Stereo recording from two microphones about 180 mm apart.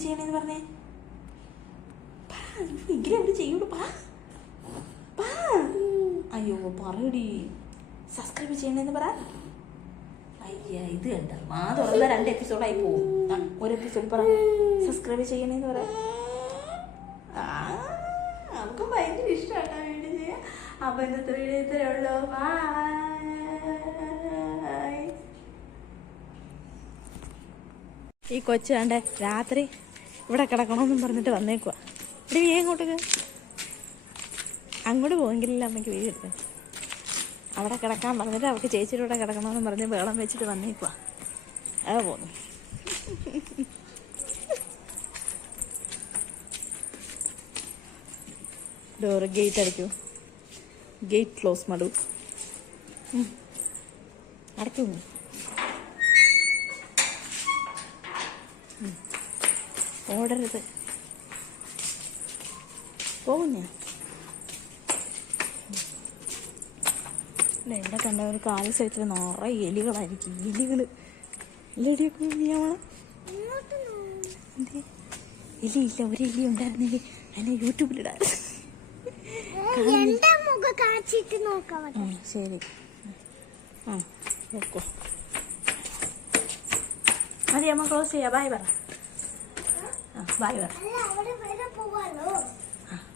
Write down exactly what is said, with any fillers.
ചെയ്യണെന്ന് പറഞ്ഞേ? എങ്കിലും എന്ത് ചെയ്യൂടൂ? പാ പാ അയ്യോ പറയടി. സബ്സ്ക്രൈബ് ചെയ്യണെന്ന് പറ. അയ്യ ഇത് കണ്ട മാ തുറന്ന രണ്ട് എപ്പിസോഡായി പോവും. ഒരു എപ്പിസോഡ് പറ സബ്സ്ക്രൈബ് ചെയ്യണേന്ന് പറ. ആ നമുക്ക് ഭയങ്കര ഇഷ്ടമായിട്ടാ വീഡിയോ ചെയ്യാം. അപ്പൊ ഇന്നത്തെ വീഡിയോ ഇത്രേ ഉള്ളൂ. ബൈ. ഈ കൊച്ചു കണ്ടേ രാത്രി ഇവിടെ കിടക്കണമെന്നും പറഞ്ഞിട്ട് വന്നേക്കുവാ. ഇവിടെ വീ അങ്ങോട്ടേക്ക് അങ്ങോട്ട് പോയെങ്കിലല്ല അമ്മയ്ക്ക് വീട് എടുത്തേ. അവിടെ കിടക്കാൻ പറഞ്ഞിട്ട് അവൾക്ക് ചേച്ചിയുടെ കൂടെ കിടക്കണമെന്ന് പറഞ്ഞ് വെള്ളം വെച്ചിട്ട് വന്നേക്കുവാ. അത് പോന്നു. Door gate അടയ്ക്കൂ. Gate close മാടൂ. അടയ്ക്കൂ. ഓടരുത്. പോവും ഞാൻ. അല്ല ഇവിടെ കണ്ട ഒരു കാല് സൈറ്റിൽ നിറയെ എലികളായിരിക്കും. എലികൾ എലിയൊക്കെ വേണം. എന്തേ എലിയില്ല, ഒരു എലി ഉണ്ടായിരുന്നെങ്കിൽ അതിനെ യൂട്യൂബിലിടാൻ. ശരി ആ നോക്കോ. മതി അമ്മ ക്ലോസ് ചെയ്യാം. ബായ് പറ. ആ ബായ് പറ.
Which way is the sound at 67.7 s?
5° left (ahead or behind).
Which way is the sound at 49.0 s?
5° right (ahead or behind).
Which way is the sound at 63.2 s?
25° right (ahead or behind).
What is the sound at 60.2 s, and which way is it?
Speech, 5° right (ahead or behind).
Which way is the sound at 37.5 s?
Centre (ahead or behind).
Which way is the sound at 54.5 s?
Centre (ahead or behind).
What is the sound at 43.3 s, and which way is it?
Speech, centre (ahead or behind).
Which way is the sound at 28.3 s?
Centre (ahead or behind).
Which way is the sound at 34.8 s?
5° right (ahead or behind).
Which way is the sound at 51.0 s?
5° right (ahead or behind).